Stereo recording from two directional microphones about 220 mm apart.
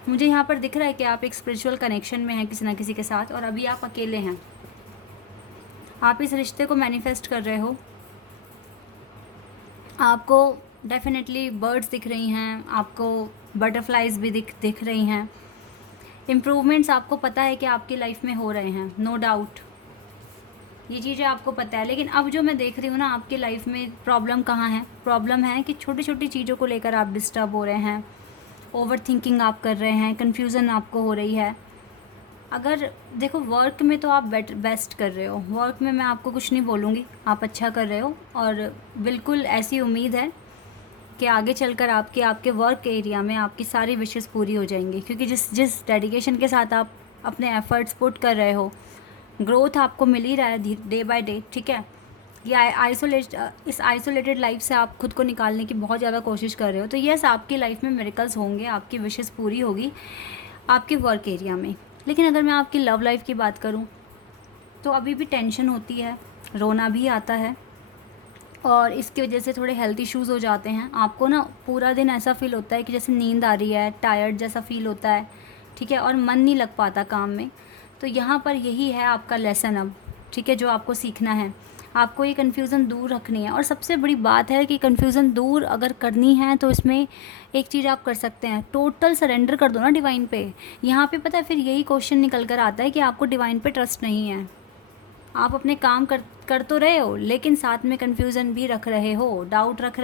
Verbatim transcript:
मुझे यहाँ पर दिख रहा है कि आप एक स्पिरिचुअल कनेक्शन में हैं किसी ना किसी के साथ, और अभी आप अकेले हैं। आप इस रिश्ते को मैनिफेस्ट कर रहे हो। आपको डेफिनेटली बर्ड्स दिख रही हैं, आपको बटरफ्लाइज भी दिख दिख रही हैं। इम्प्रूवमेंट्स आपको पता है कि आपकी लाइफ में हो रहे हैं, नो डाउट, ये चीज़ें आपको पता है। लेकिन अब जो मैं देख रही हूँ ना, आपकी लाइफ में प्रॉब्लम कहाँ है? प्रॉब्लम है कि छोटी छोटी चीज़ों को लेकर आप डिस्टर्ब हो रहे हैं, ओवर थिंकिंग आप कर रहे हैं, कन्फ्यूज़न आपको हो रही है। अगर देखो वर्क में तो आप बेट बेस्ट कर रहे हो, वर्क में मैं आपको कुछ नहीं बोलूँगी, आप अच्छा कर रहे हो, और बिल्कुल ऐसी उम्मीद है कि आगे चलकर आपके आपके वर्क एरिया में आपकी सारी विशेस पूरी हो जाएंगी, क्योंकि जिस जिस डेडिकेशन के साथ आप अपने एफर्ट्स पुट कर रहे हो, ग्रोथ आपको मिल ही रहा है डे बाय डे, ठीक है। ये आइसोलेट इस आइसोलेटेड लाइफ से आप खुद को निकालने की बहुत ज़्यादा कोशिश कर रहे हो। तो यस, आपकी लाइफ में मिरेकल्स होंगे, आपकी विशेस पूरी होगी आपके वर्क एरिया में। लेकिन अगर मैं आपकी लव लाइफ की बात करूं तो अभी भी टेंशन होती है, रोना भी आता है, और इसकी वजह से थोड़े हेल्थ इश्यूज़ हो जाते हैं। आपको ना पूरा दिन ऐसा फील होता है कि जैसे नींद आ रही है, टायर्ड जैसा फील होता है, ठीक है, और मन नहीं लग पाता काम में। तो यहाँ पर यही है आपका लेसन अब, ठीक है, जो आपको सीखना है। आपको ये कन्फ्यूज़न दूर रखनी है, और सबसे बड़ी बात है कि कन्फ्यूज़न दूर अगर करनी है तो इसमें एक चीज़ आप कर सकते हैं, टोटल सरेंडर कर दो ना डिवाइन पे। यहाँ पे पता है फिर यही क्वेश्चन निकल कर आता है कि आपको डिवाइन पे ट्रस्ट नहीं है। आप अपने काम कर कर तो रहे हो, लेकिन साथ में कन्फ्यूज़न भी रख रहे हो, डाउट रख रहे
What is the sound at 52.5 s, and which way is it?
A woman's voice, 50° left (ahead or behind).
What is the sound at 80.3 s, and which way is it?
A woman's voice, 50° left (ahead or behind).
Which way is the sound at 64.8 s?
50° left (ahead or behind).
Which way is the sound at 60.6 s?
50° left (ahead or behind).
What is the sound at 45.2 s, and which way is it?
A woman's voice, 50° left (ahead or behind).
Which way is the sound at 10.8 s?
50° left (ahead or behind).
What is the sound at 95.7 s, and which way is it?
A woman's voice, 50° left (ahead or behind).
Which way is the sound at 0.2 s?
50° left (ahead or behind).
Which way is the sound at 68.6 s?
45° left (ahead or behind).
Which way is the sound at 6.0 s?
50° left (ahead or behind).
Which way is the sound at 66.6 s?
50° left (ahead or behind).